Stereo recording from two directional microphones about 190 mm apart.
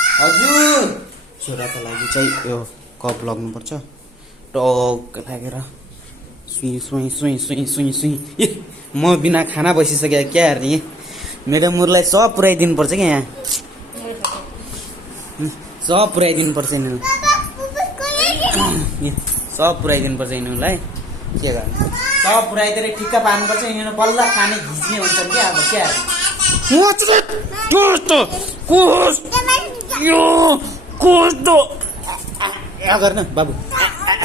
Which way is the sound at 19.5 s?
15° right (ahead or behind).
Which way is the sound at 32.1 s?
20° right (ahead or behind).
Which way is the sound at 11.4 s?
15° right (ahead or behind).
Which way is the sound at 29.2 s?
10° left (ahead or behind).